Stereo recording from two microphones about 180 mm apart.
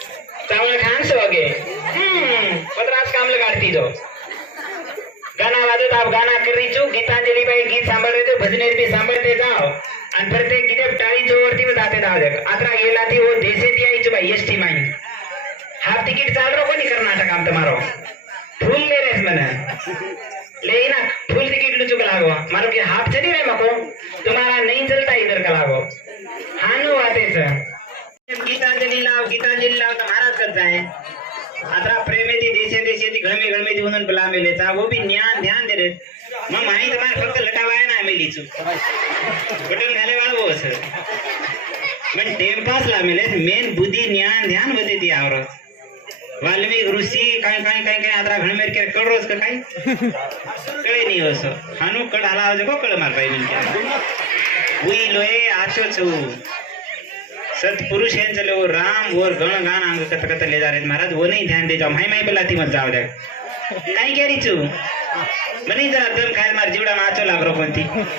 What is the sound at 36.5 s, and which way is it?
A man's voice, 60° left (ahead or behind).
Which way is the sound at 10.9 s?
65° left (ahead or behind).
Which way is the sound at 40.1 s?
60° left (ahead or behind).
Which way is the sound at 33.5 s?
60° left (ahead or behind).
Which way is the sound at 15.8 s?
65° left (ahead or behind).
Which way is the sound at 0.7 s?
60° left (ahead or behind).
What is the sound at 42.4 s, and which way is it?
A man's voice, 60° left (ahead or behind).